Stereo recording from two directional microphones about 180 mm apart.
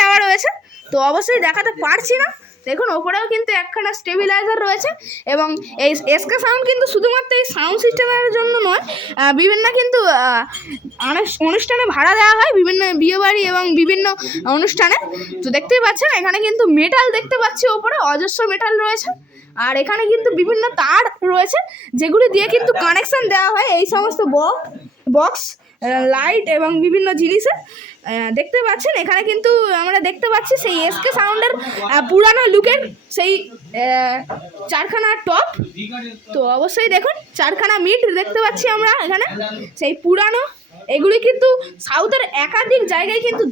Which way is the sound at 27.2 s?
30° right (ahead or behind).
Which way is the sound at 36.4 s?
65° right (ahead or behind).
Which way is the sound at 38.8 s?
20° right (ahead or behind).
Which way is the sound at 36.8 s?
50° right (ahead or behind).